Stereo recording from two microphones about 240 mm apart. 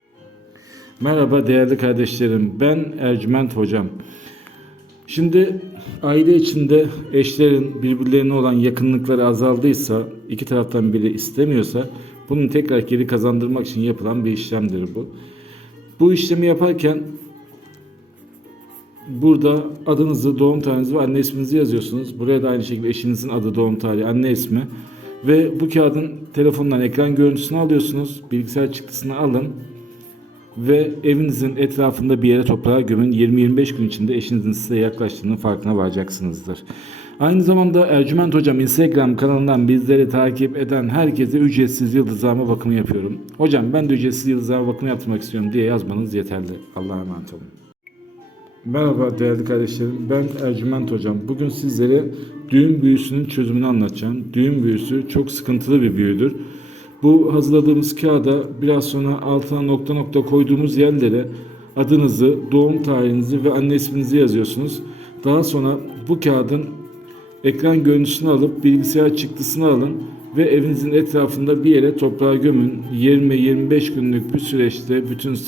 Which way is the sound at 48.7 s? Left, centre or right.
Centre.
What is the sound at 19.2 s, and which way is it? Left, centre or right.
A man's voice, right.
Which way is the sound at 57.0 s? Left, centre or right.
Right.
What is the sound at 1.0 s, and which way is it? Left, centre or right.
A man's voice, right.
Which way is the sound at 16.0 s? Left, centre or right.
Right.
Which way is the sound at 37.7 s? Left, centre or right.
Right.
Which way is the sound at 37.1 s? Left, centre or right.
Right.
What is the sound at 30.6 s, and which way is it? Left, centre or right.
A man's voice, right.